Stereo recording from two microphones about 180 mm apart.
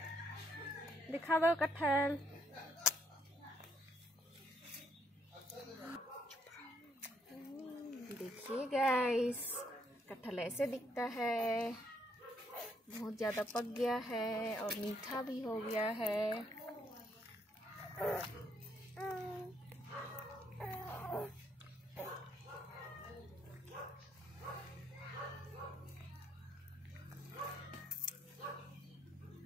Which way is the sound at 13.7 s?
Centre (ahead or behind).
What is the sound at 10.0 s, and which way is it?
A woman's voice, 5° left (ahead or behind).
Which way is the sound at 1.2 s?
10° left (ahead or behind).